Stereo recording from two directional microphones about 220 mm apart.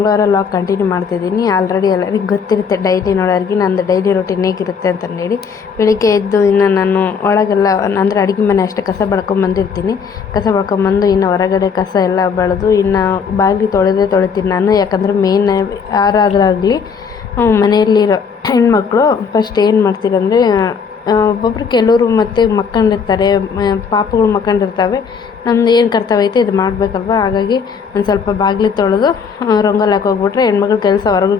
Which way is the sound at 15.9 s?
15° left (ahead or behind).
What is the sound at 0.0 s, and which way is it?
A woman's voice, 15° left (ahead or behind).